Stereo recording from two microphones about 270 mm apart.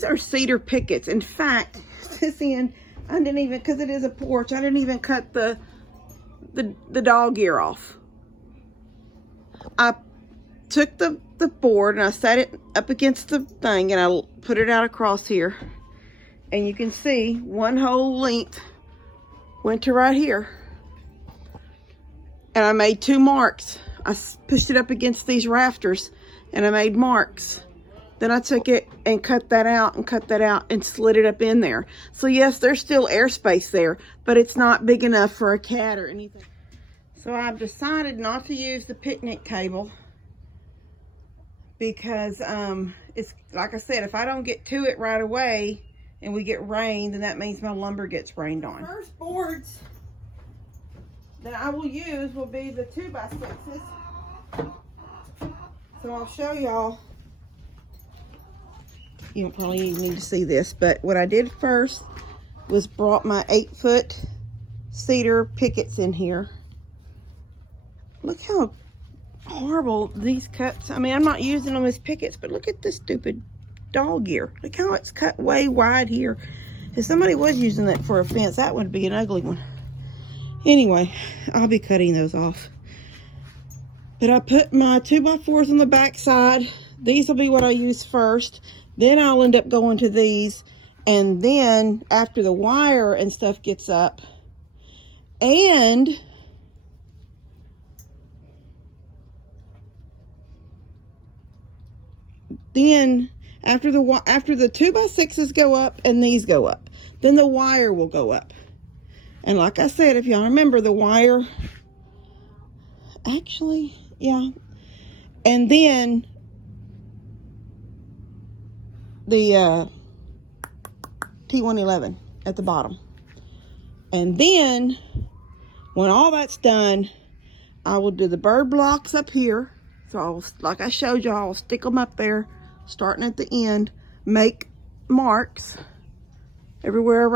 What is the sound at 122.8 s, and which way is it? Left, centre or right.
Speech, centre.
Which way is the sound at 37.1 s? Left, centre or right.
Centre.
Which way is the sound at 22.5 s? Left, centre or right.
Centre.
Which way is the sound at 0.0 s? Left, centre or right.
Centre.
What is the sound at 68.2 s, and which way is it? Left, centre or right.
Speech, centre.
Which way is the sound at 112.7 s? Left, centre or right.
Right.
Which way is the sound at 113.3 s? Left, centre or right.
Centre.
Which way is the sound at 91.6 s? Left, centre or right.
Centre.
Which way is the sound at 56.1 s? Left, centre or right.
Centre.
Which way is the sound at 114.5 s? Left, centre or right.
Right.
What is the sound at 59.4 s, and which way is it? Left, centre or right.
Speech, right.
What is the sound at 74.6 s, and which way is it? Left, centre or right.
Speech, centre.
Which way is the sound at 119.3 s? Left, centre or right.
Centre.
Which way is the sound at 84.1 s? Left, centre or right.
Right.